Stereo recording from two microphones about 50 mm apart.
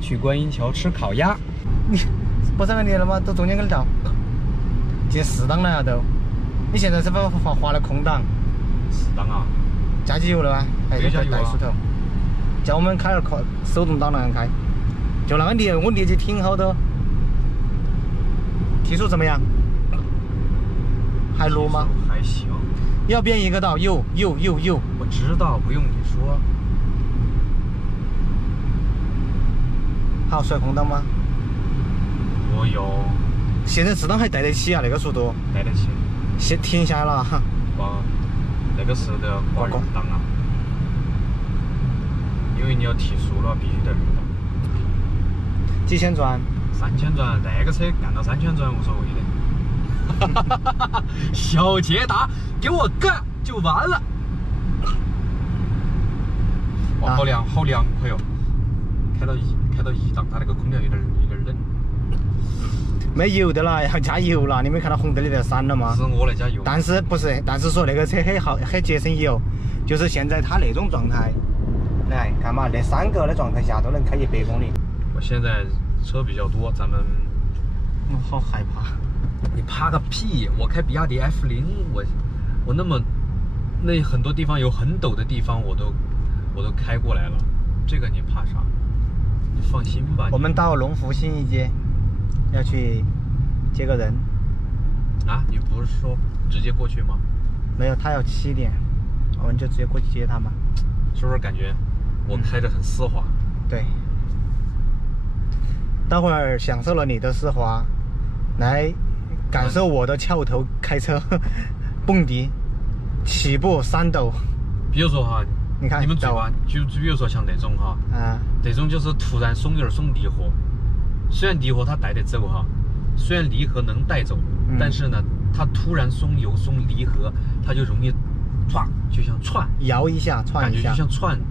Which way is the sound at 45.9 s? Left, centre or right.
Left.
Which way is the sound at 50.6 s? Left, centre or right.
Centre.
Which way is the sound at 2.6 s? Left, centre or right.
Left.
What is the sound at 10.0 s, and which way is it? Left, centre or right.
Speech, left.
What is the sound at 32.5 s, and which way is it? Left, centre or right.
Speech, centre.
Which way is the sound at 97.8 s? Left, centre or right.
Left.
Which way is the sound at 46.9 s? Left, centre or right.
Centre.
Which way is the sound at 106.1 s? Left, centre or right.
Left.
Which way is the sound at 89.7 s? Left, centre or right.
Centre.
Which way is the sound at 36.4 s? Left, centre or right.
Left.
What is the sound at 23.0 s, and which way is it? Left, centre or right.
Speech, left.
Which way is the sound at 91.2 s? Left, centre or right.
Left.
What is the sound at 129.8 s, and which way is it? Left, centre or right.
Speech, left.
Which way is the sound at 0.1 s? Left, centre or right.
Centre.